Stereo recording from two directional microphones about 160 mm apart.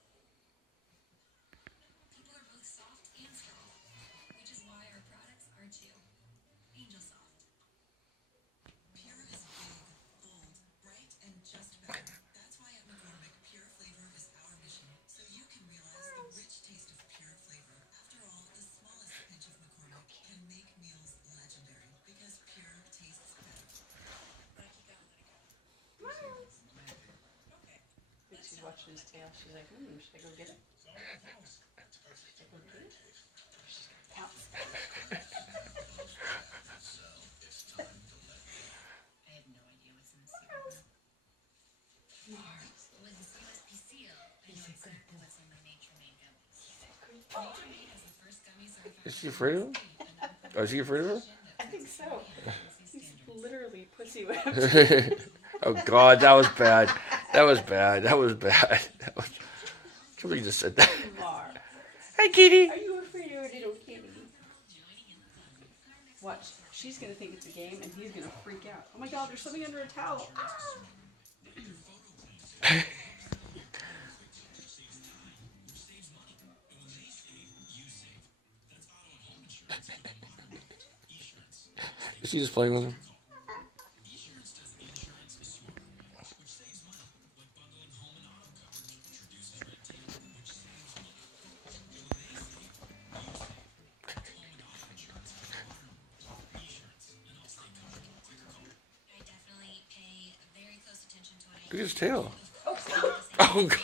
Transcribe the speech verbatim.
People are both soft and strong, which is why our products are too. Angel Soft. Pure is big, bold, bright, and just better. That's why at McCormick, Pure Flavor is our mission, so you can realize the rich taste of pure flavor. After all, the smallest pinch of McCormick can make meals legendary, because pure tastes better. Like you gotta let it go. Okay. When she's watching his tail, she's like, hmm, should I go get it? Should I go get it? Pounce. So it's time to let go. I have no idea what's in the seal. Mars. It was this U S P seal. I know exactly what's in my Nature Made gummies. Nature Made has the first gummy certified. Is she afraid of him? Oh, is she afraid of him? I think so. He's literally pussy whipped. Oh God, that was bad. That was bad. That was bad. That was... Somebody just said that. Hi, kitty. Are you afraid of a little kitty? Watch. She's gonna think it's a game, and he's gonna freak out. Oh my God, there's something under a towel. Ah! Is she just playing with him? Look at his tail. Oh, God.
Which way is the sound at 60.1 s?
20° right (ahead or behind).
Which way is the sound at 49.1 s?
25° right (ahead or behind).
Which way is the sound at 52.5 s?
40° right (ahead or behind).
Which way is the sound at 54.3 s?
25° right (ahead or behind).